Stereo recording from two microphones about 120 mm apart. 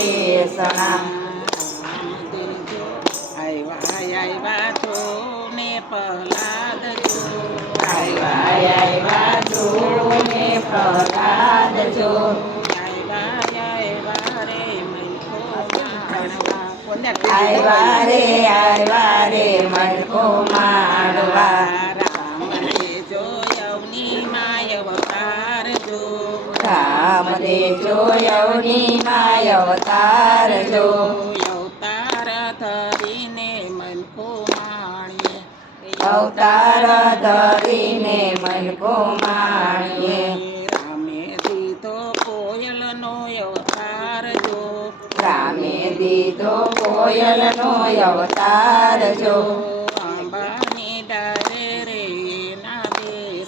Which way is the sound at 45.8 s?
60° right (ahead or behind).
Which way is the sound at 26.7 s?
20° right (ahead or behind).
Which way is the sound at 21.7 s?
50° left (ahead or behind).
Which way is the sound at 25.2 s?
45° left (ahead or behind).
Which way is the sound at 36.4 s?
20° right (ahead or behind).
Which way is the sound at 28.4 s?
20° right (ahead or behind).